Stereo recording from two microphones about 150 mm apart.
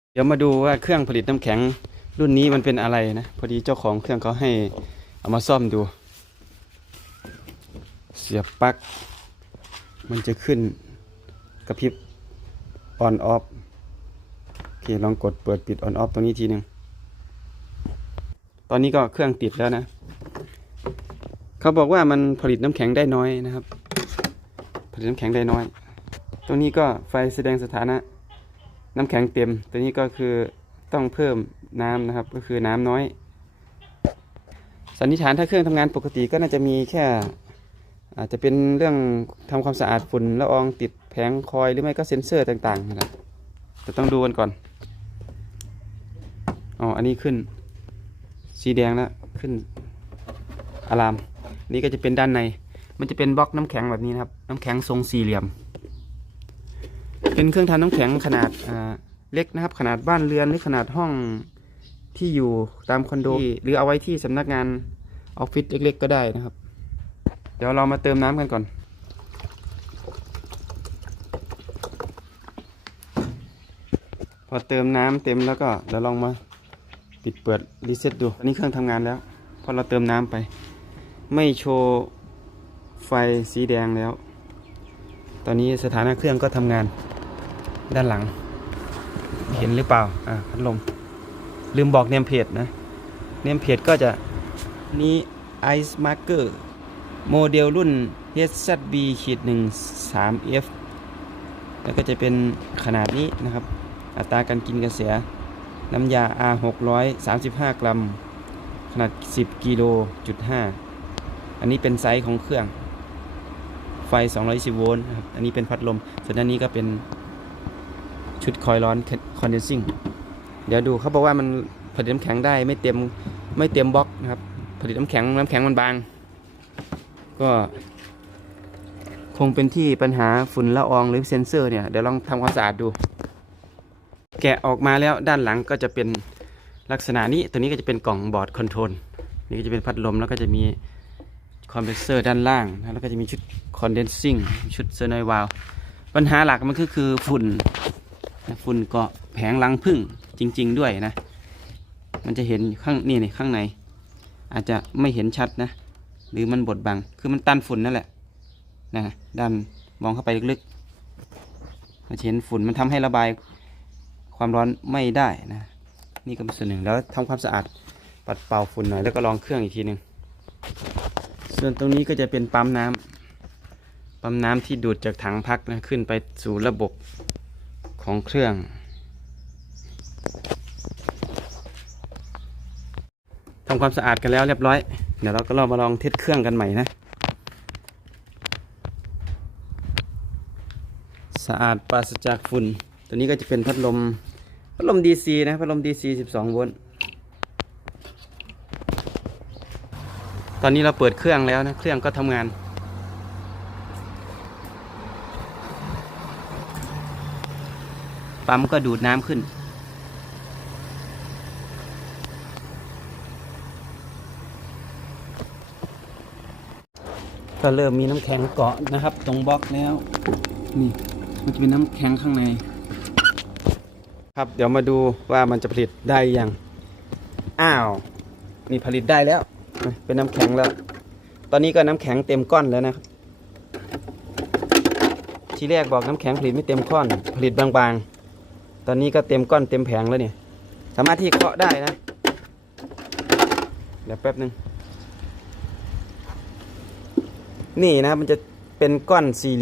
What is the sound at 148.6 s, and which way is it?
Speech, centre (ahead or behind).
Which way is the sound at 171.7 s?
25° right (ahead or behind).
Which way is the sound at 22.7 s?
5° right (ahead or behind).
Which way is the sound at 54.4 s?
Centre (ahead or behind).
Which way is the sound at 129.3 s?
30° right (ahead or behind).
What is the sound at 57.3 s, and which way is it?
Speech, 50° right (ahead or behind).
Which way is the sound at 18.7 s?
10° right (ahead or behind).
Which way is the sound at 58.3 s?
25° right (ahead or behind).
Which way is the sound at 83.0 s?
20° left (ahead or behind).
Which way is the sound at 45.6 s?
5° left (ahead or behind).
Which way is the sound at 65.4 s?
25° left (ahead or behind).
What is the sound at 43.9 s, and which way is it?
Speech, 5° left (ahead or behind).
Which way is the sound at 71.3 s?
15° right (ahead or behind).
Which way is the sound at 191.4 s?
30° right (ahead or behind).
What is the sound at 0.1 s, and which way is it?
Speech, 5° right (ahead or behind).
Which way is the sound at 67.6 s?
15° left (ahead or behind).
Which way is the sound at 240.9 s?
15° right (ahead or behind).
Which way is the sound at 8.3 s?
10° right (ahead or behind).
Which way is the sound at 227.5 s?
15° left (ahead or behind).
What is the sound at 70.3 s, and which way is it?
Water, 20° right (ahead or behind).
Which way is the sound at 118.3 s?
35° right (ahead or behind).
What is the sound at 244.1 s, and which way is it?
A man's voice, 10° left (ahead or behind).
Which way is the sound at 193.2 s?
25° right (ahead or behind).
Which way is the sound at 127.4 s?
45° right (ahead or behind).